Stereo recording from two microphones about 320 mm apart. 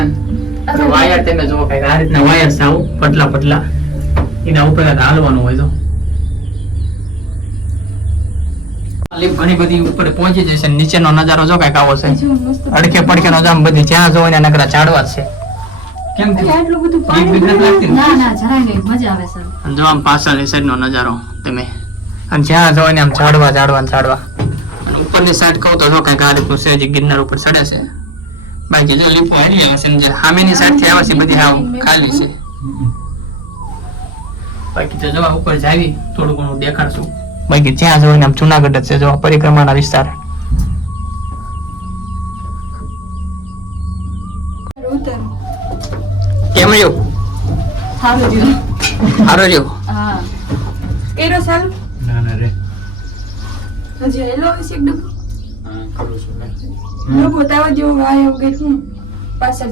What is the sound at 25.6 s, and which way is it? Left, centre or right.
Speech, right.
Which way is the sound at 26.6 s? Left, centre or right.
Centre.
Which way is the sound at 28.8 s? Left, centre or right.
Centre.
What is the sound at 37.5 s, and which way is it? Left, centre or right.
A man's voice, centre.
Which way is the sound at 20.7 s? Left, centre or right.
Centre.